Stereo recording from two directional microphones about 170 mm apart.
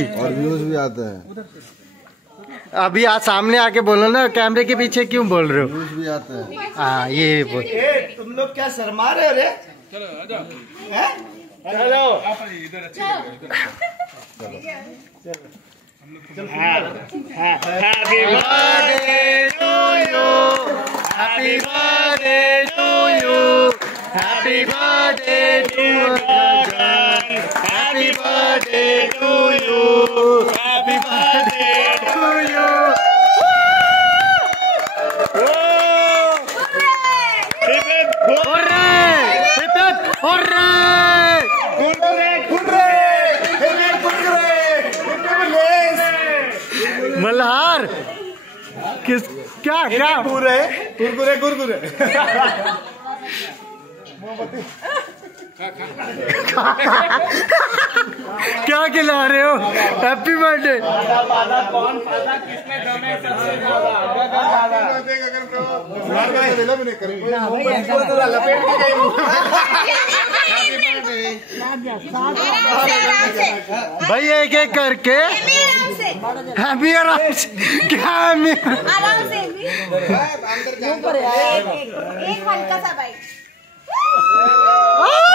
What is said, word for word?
और व्यूज भी आते हैं। अभी आज सामने आके बोलो ना, कैमरे के पीछे क्यों बोल रहे हो? व्यूज भी आते हैं। हाँ ये बोल। तुम लोग क्या शर्मा रहे हो रे? चलो happy birthday to you, happy birthday to you, happy birthday to Gagan, happy birthday to you, happy birthday to you. Malhar किस क्या क्या कुरकुरे कुरकुरे कुरकुरे क्या खिला रहे हो? Happy birthday. कौन फादा किसने दमे सबसे भाई एक एक करके हैप्पी आराम से क्या आराम से ऊपर एक हल्का सा भाई।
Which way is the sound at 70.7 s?
65° right (ahead or behind).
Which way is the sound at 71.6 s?
45° right (ahead or behind).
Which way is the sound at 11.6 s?
70° right (ahead or behind).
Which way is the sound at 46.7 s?
10° right (ahead or behind).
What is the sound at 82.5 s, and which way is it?
A child's voice, 20° right (ahead or behind).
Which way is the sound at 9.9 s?
50° right (ahead or behind).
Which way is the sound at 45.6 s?
Centre (ahead or behind).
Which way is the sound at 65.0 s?
70° right (ahead or behind).